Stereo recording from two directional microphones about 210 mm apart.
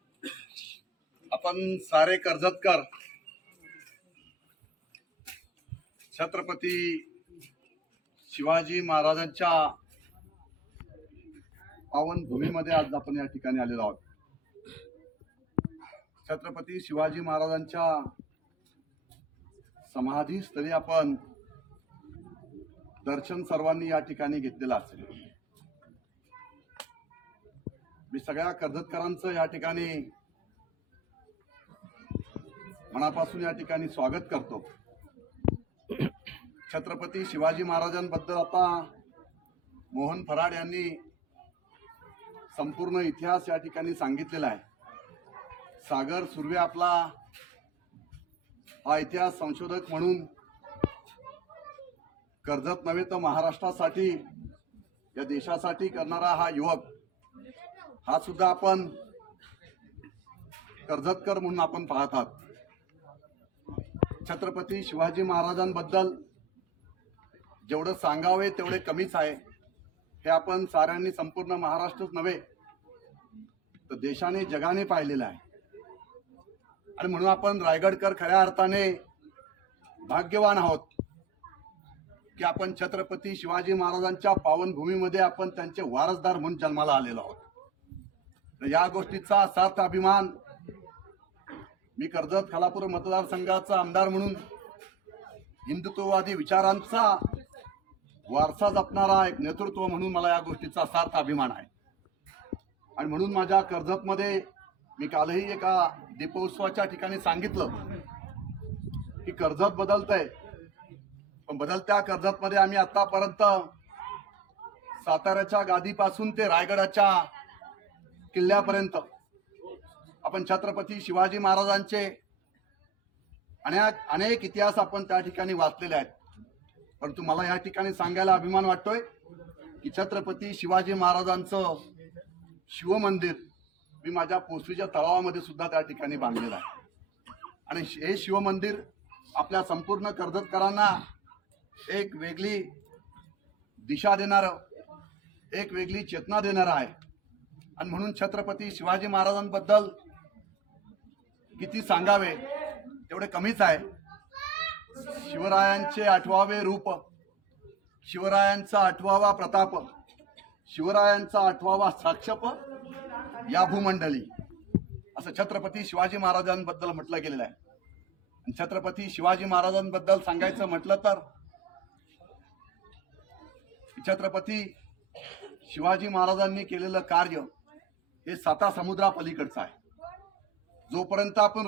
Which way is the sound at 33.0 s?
10° right (ahead or behind).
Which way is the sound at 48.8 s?
5° right (ahead or behind).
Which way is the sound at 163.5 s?
5° right (ahead or behind).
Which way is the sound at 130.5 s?
10° right (ahead or behind).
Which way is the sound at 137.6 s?
5° right (ahead or behind).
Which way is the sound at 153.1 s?
10° right (ahead or behind).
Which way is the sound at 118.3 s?
5° right (ahead or behind).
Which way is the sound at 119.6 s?
55° right (ahead or behind).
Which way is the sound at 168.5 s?
10° right (ahead or behind).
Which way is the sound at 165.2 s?
10° right (ahead or behind).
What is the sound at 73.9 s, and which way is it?
A man's voice, 15° right (ahead or behind).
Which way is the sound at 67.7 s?
10° right (ahead or behind).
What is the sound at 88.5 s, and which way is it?
A man's voice, 10° right (ahead or behind).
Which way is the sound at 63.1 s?
40° right (ahead or behind).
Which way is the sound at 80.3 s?
10° right (ahead or behind).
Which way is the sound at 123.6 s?
5° right (ahead or behind).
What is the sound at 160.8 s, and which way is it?
A man's voice, 10° right (ahead or behind).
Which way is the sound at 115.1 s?
10° right (ahead or behind).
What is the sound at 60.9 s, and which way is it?
Speech, 15° right (ahead or behind).